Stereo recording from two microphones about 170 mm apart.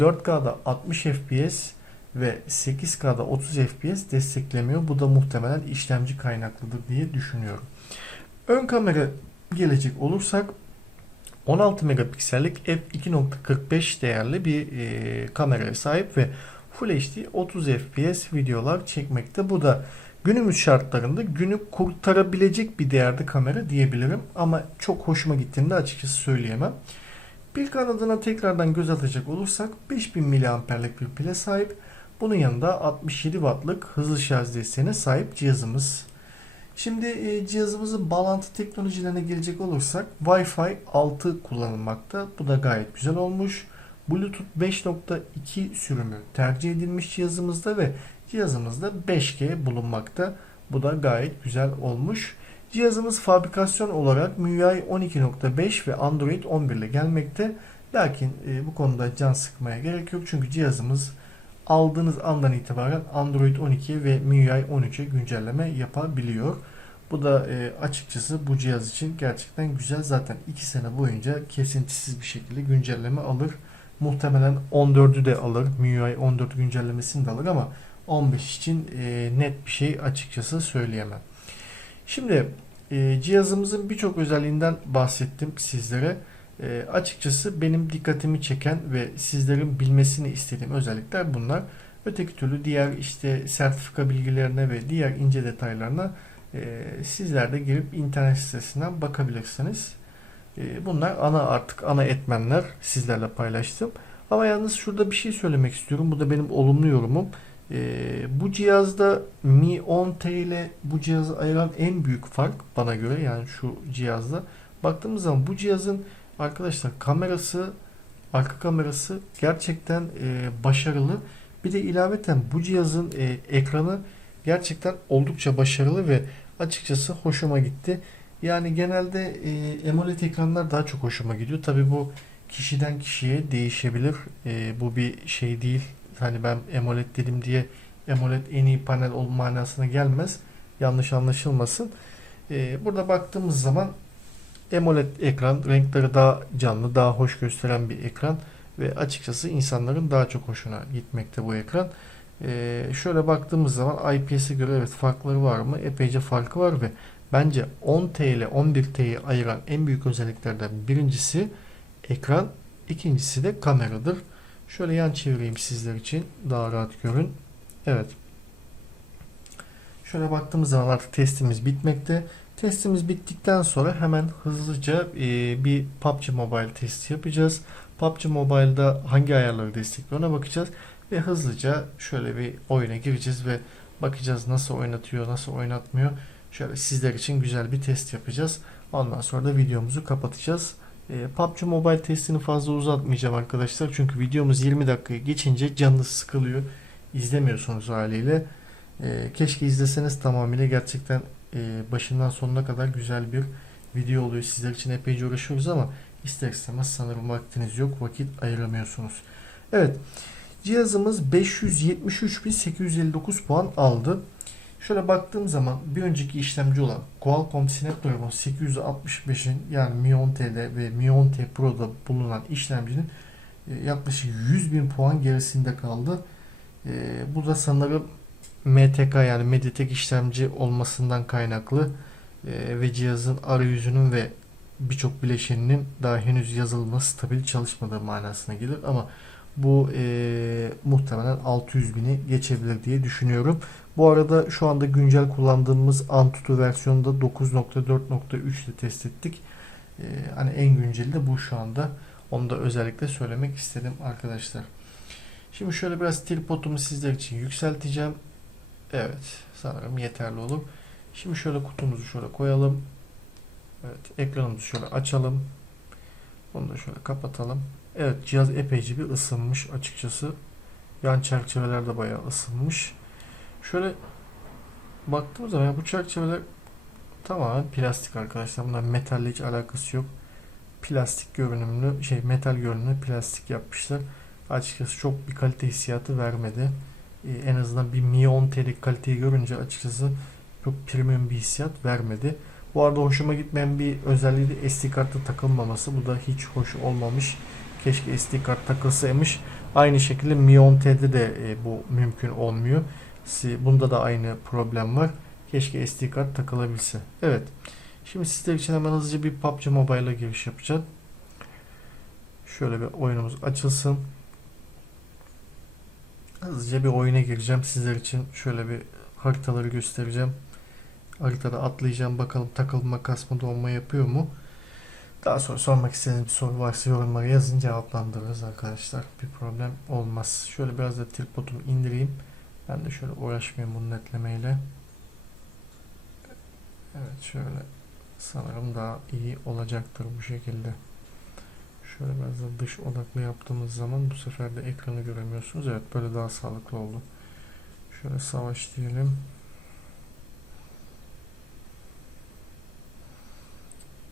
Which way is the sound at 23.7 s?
10° left (ahead or behind).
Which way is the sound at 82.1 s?
10° left (ahead or behind).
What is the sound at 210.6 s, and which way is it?
Speech, 20° left (ahead or behind).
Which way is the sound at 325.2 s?
15° left (ahead or behind).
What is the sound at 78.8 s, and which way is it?
Speech, 10° left (ahead or behind).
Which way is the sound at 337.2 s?
15° left (ahead or behind).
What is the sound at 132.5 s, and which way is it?
Speech, 15° left (ahead or behind).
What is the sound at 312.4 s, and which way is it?
Speech, 15° left (ahead or behind).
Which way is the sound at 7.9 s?
10° left (ahead or behind).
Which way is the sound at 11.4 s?
10° left (ahead or behind).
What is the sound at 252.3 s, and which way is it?
Speech, centre (ahead or behind).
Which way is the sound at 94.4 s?
10° left (ahead or behind).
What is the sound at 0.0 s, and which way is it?
Speech, 10° left (ahead or behind).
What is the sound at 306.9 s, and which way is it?
Speech, 5° left (ahead or behind).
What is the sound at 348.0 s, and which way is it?
Speech, 10° left (ahead or behind).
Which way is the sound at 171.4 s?
20° left (ahead or behind).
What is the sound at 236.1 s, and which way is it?
Speech, 5° left (ahead or behind).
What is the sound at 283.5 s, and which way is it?
Speech, 15° left (ahead or behind).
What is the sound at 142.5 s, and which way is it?
Speech, 5° left (ahead or behind).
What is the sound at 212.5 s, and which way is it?
Speech, 15° left (ahead or behind).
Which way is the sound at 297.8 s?
15° left (ahead or behind).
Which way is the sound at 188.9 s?
15° left (ahead or behind).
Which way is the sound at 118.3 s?
10° left (ahead or behind).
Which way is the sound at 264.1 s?
10° left (ahead or behind).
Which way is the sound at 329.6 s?
10° left (ahead or behind).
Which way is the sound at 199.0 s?
25° left (ahead or behind).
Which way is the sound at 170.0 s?
15° left (ahead or behind).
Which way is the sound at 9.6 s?
15° left (ahead or behind).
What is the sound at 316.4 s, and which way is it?
Speech, 15° left (ahead or behind).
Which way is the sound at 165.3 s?
Centre (ahead or behind).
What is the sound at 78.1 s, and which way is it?
Speech, 25° left (ahead or behind).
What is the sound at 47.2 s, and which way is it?
Speech, 10° left (ahead or behind).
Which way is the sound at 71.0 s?
15° left (ahead or behind).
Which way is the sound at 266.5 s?
10° left (ahead or behind).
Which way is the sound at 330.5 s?
15° left (ahead or behind).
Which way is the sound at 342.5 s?
5° left (ahead or behind).